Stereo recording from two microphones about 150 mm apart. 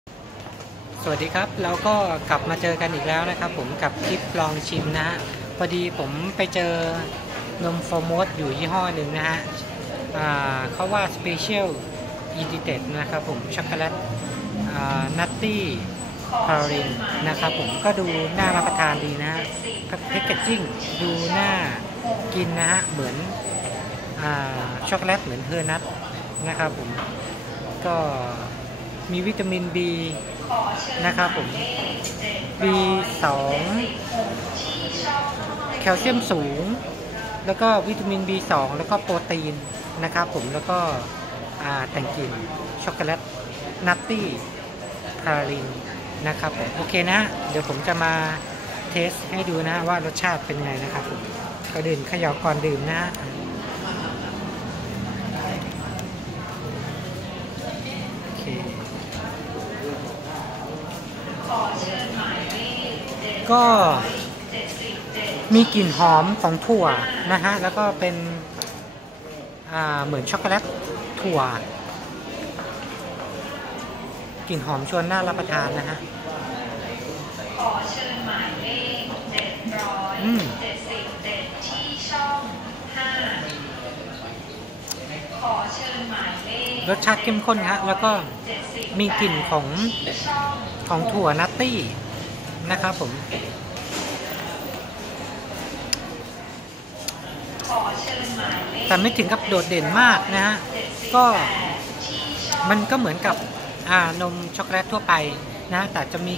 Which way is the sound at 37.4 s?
10° right (ahead or behind).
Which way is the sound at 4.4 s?
Centre (ahead or behind).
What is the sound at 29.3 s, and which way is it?
Speech, 10° right (ahead or behind).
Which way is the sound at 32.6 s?
10° right (ahead or behind).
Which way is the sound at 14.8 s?
5° right (ahead or behind).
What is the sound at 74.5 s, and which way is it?
A woman's voice, 10° right (ahead or behind).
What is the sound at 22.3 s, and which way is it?
Speech, 10° right (ahead or behind).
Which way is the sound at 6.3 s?
Centre (ahead or behind).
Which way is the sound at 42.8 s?
10° right (ahead or behind).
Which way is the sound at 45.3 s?
10° right (ahead or behind).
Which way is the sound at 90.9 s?
10° right (ahead or behind).